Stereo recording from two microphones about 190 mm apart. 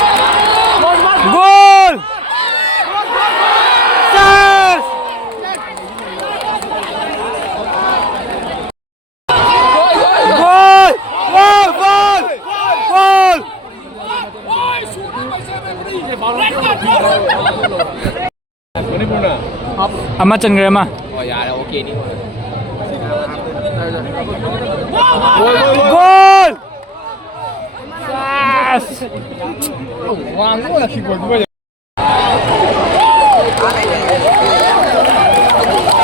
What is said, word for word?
গোলเอามาจังเลยมาโอ้ยโอเคนี่โกลวางก็คิดว่า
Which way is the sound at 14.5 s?
30° left (ahead or behind).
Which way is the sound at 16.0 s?
25° right (ahead or behind).